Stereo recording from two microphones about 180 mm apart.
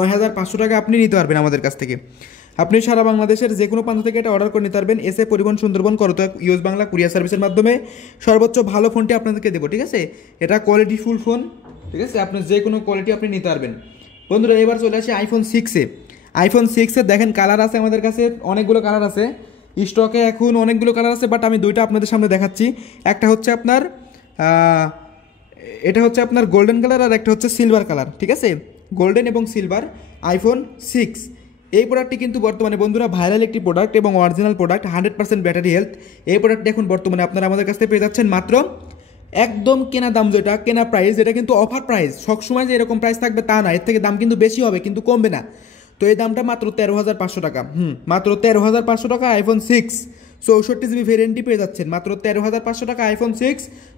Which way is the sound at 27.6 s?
30° left (ahead or behind).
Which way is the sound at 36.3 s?
55° left (ahead or behind).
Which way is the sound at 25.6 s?
65° left (ahead or behind).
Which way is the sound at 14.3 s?
50° left (ahead or behind).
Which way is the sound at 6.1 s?
55° left (ahead or behind).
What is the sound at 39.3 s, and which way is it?
Speech, 30° left (ahead or behind).